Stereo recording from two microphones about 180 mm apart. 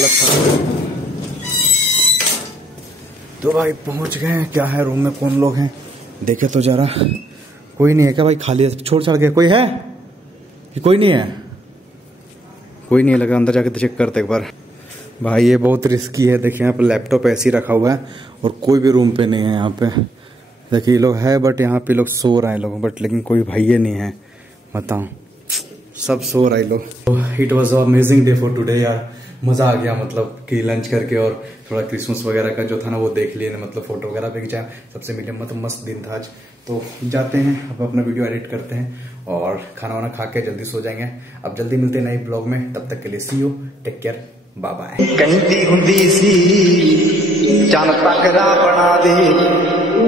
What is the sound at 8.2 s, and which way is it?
Speech, 35° right (ahead or behind).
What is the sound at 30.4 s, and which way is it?
Speech, 5° right (ahead or behind).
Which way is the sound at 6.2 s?
45° right (ahead or behind).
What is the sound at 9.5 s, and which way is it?
Speech, 30° right (ahead or behind).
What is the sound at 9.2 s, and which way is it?
A man's voice, 15° right (ahead or behind).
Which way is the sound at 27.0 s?
10° right (ahead or behind).